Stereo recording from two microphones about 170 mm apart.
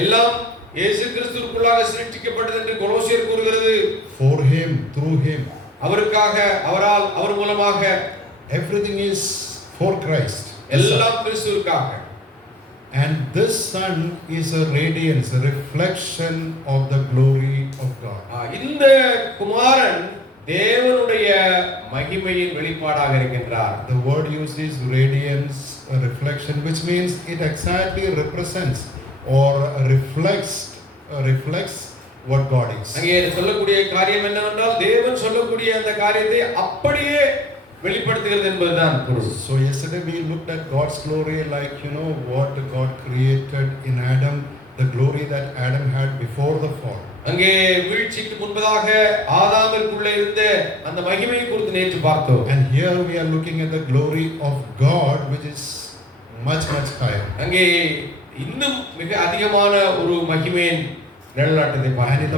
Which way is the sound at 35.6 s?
50° right (ahead or behind).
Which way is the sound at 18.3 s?
50° right (ahead or behind).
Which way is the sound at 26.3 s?
50° right (ahead or behind).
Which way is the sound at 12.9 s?
50° right (ahead or behind).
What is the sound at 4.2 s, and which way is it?
Speech, 50° right (ahead or behind).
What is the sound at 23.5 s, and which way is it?
A man's voice, 50° right (ahead or behind).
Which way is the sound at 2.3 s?
50° right (ahead or behind).